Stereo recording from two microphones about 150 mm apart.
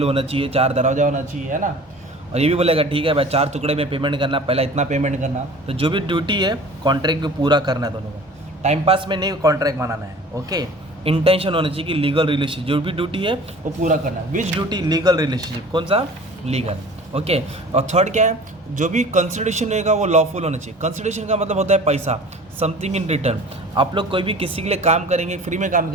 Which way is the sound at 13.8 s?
60° right (ahead or behind).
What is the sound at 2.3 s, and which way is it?
A man's voice, 45° right (ahead or behind).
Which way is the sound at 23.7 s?
30° right (ahead or behind).